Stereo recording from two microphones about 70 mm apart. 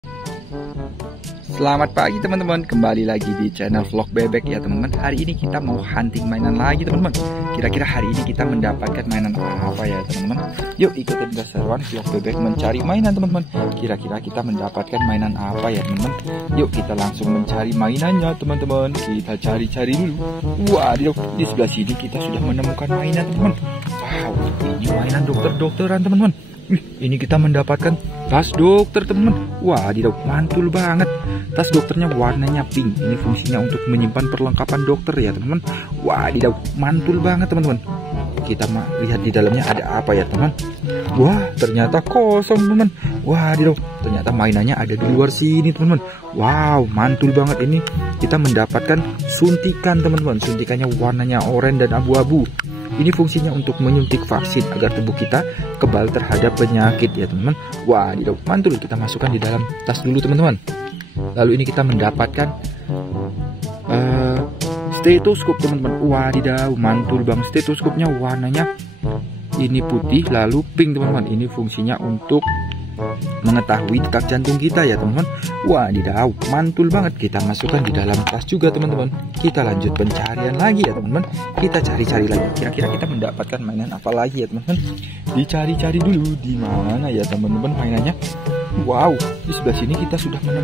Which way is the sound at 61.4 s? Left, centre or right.
Right.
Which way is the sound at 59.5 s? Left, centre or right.
Right.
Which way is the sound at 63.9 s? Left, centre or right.
Right.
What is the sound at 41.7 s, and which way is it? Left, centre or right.
Speech, right.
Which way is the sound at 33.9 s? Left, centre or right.
Right.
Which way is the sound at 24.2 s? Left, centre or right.
Centre.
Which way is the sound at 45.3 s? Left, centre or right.
Right.